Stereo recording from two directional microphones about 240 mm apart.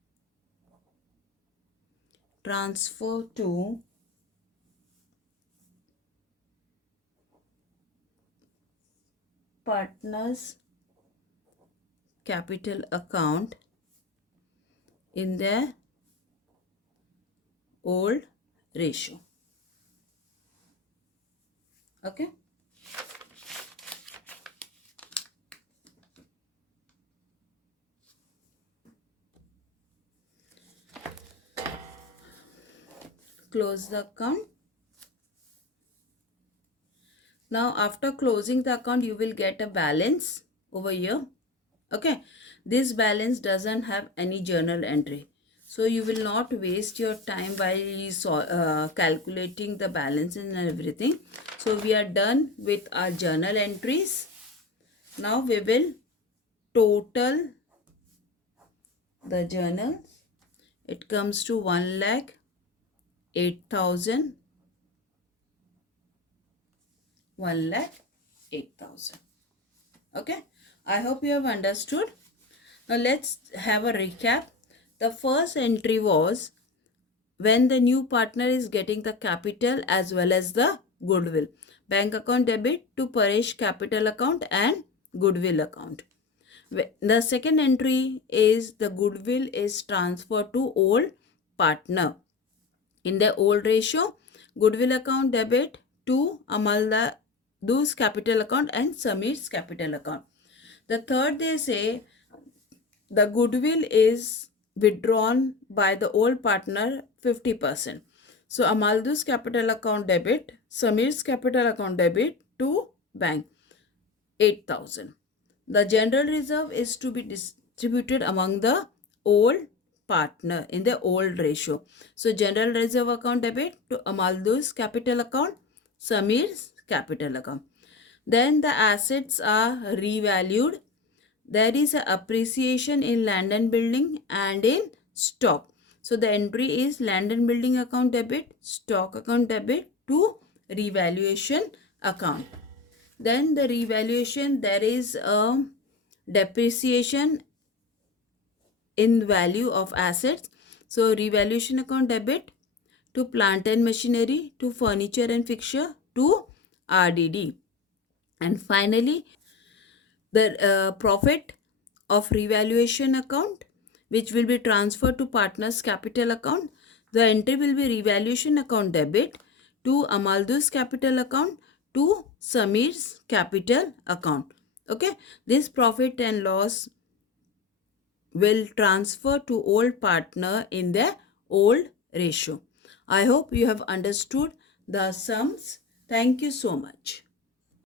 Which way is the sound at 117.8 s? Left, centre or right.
Left.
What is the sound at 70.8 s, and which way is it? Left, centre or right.
Speech, left.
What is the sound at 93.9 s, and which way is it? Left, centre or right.
Speech, left.